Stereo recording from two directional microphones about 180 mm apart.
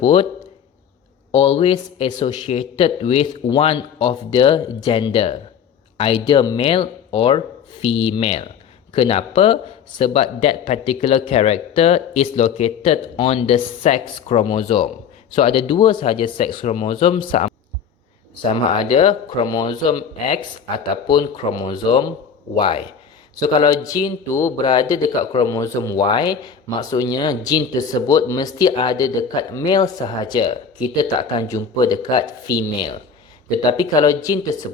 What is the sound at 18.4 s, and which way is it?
Speech, 30° left (ahead or behind).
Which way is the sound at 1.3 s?
35° left (ahead or behind).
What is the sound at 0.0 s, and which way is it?
Speech, 30° left (ahead or behind).